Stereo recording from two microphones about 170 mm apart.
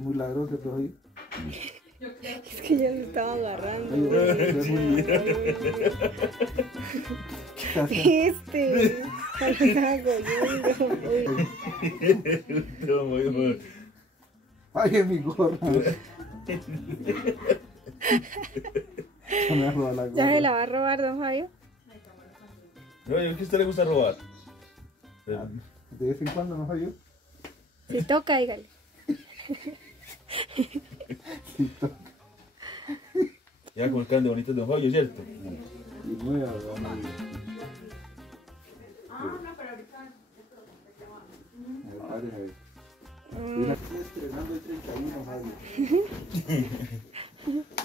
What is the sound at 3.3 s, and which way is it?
A woman's voice, 40° right (ahead or behind).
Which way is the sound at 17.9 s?
50° right (ahead or behind).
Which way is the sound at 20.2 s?
30° right (ahead or behind).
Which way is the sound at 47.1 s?
35° right (ahead or behind).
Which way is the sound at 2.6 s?
65° right (ahead or behind).